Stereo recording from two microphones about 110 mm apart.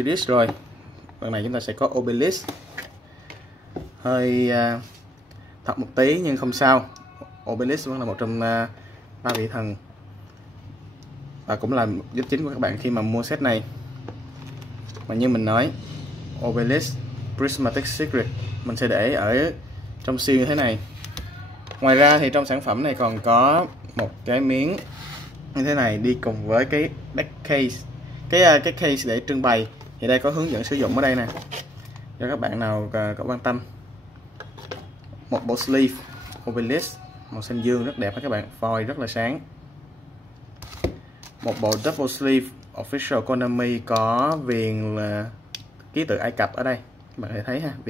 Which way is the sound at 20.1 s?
40° right (ahead or behind).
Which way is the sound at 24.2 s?
65° right (ahead or behind).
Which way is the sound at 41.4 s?
15° right (ahead or behind).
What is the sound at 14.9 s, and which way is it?
Speech, 45° right (ahead or behind).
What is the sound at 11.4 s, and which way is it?
Speech, 30° right (ahead or behind).